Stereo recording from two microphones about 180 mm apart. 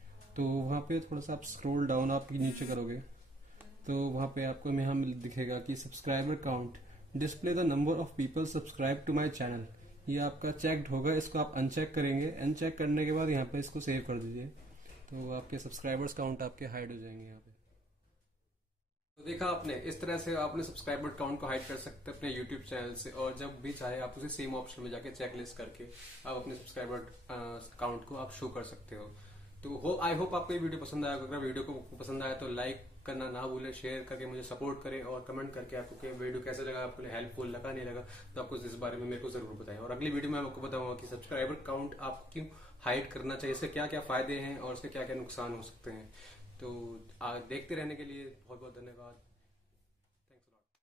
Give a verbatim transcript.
तो वहाँ पे थोड़ा सा आप स्क्रॉल डाउन आप नीचे करोगे तो वहाँ पे आपको यहाँ दिखेगा कि subscriber count, display the number of people subscribe to my channel. ये आपका चेक्ड होगा, इसको आप अनचेक करेंगे। अनचेक करने के बाद यहाँ पे इसको सेव कर दीजिए, तो आपके सब्सक्राइबर्स काउंट आपके हाइड हो जाएंगे यहाँ पे। तो देखा आपने, इस तरह से आपने सब्सक्राइबर काउंट को हाइड कर सकते हैं अपने यूट्यूब चैनल से, और जब भी चाहे आप उसे सेम ऑप्शन में जाके चेकलिस्ट करके आप अपने सब्सक्राइबर काउंट को आप शो कर सकते हो। तो हो आई होप आपको ये वीडियो पसंद आया। अगर वीडियो को पसंद आया तो लाइक करना ना भूलें, शेयर करके मुझे सपोर्ट करें, और कमेंट करके आपको वीडियो कैसा लगा, आपको हेल्पफुल लगा नहीं लगा तो आपको इस बारे में मेरे को जरूर बताएं। और अगली वीडियो में आपको बताऊंगा कि सब्सक्राइबर काउंट आप क्यों हाइड करना चाहिए, इससे क्या क्या फायदे हैं और इसके क्या क्या नुकसान हो सकते हैं। तो देखते रहने के लिए बहुत बहुत धन्यवाद।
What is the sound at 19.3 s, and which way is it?
Speech, centre (ahead or behind).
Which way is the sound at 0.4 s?
45° right (ahead or behind).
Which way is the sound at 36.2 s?
5° left (ahead or behind).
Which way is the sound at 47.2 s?
5° left (ahead or behind).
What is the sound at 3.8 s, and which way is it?
Speech, 45° right (ahead or behind).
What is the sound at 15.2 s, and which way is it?
Speech, 45° right (ahead or behind).